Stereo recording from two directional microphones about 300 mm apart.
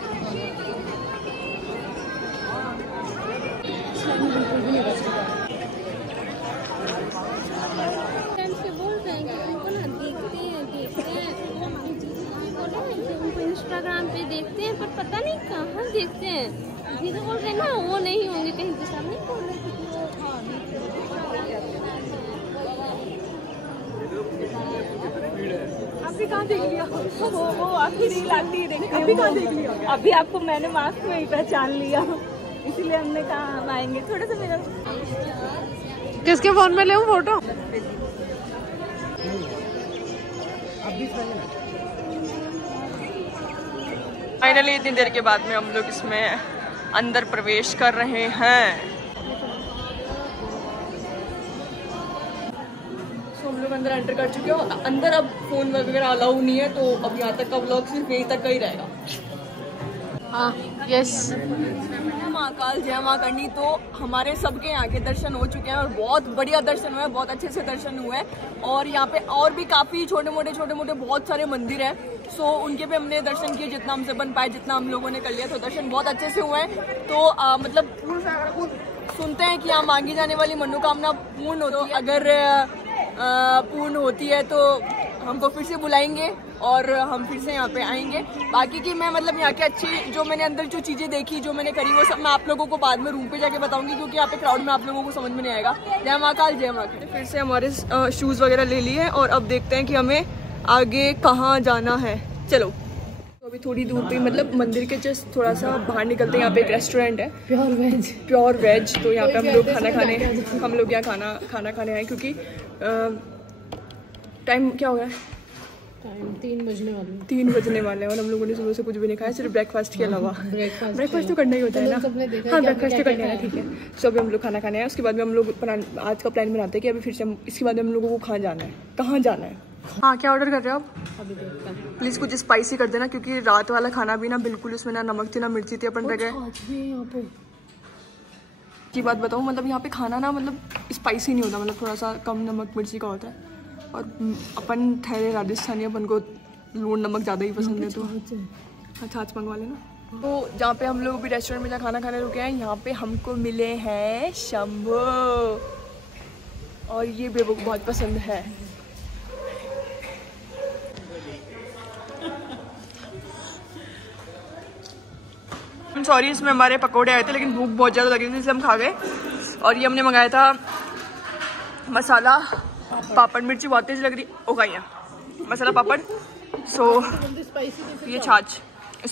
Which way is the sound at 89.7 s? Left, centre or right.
Left.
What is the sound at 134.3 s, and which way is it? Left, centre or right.
Speech, centre.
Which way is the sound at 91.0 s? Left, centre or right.
Centre.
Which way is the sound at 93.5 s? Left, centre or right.
Centre.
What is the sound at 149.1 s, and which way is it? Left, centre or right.
Speech, centre.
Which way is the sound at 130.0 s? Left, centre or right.
Centre.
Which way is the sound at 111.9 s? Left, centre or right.
Centre.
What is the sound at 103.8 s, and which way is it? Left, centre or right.
Speech, centre.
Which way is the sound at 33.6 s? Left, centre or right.
Centre.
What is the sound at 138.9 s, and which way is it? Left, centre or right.
Speech, centre.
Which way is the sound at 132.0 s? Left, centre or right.
Centre.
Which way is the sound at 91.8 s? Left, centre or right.
Left.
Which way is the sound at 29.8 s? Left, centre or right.
Centre.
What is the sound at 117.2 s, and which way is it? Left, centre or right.
Speech, centre.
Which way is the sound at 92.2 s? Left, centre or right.
Centre.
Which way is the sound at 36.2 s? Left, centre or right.
Centre.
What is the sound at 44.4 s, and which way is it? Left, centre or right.
Music, centre.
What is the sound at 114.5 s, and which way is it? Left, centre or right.
Speech, centre.